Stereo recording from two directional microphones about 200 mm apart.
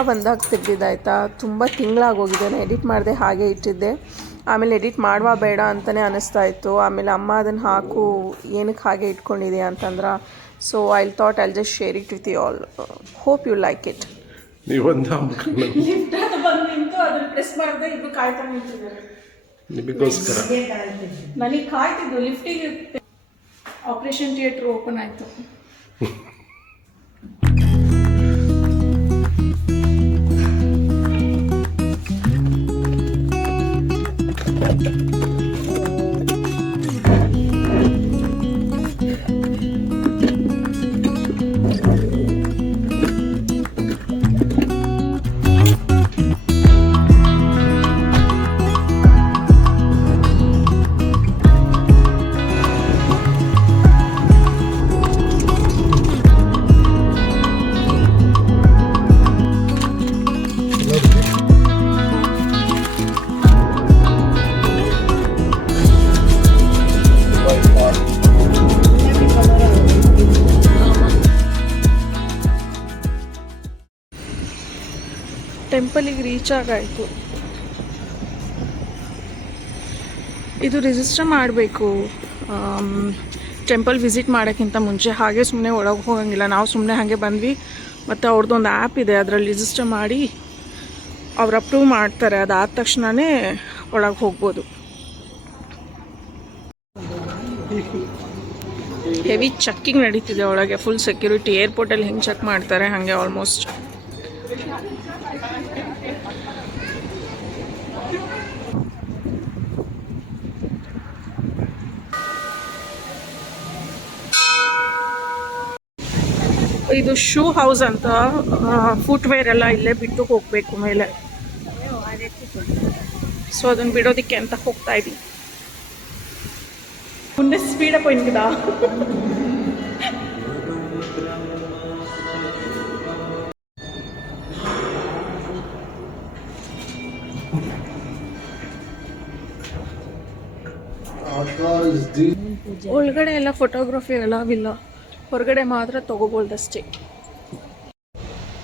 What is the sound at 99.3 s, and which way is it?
Speech, centre (ahead or behind).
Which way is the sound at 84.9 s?
5° left (ahead or behind).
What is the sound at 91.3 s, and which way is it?
Speech, centre (ahead or behind).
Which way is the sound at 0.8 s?
15° right (ahead or behind).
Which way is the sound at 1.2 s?
Centre (ahead or behind).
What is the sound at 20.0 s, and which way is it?
Speech, 5° left (ahead or behind).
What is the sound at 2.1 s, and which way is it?
Speech, 20° right (ahead or behind).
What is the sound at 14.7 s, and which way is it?
Speech, centre (ahead or behind).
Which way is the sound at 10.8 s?
10° right (ahead or behind).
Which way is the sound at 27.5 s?
Centre (ahead or behind).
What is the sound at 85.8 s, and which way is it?
Speech, 15° right (ahead or behind).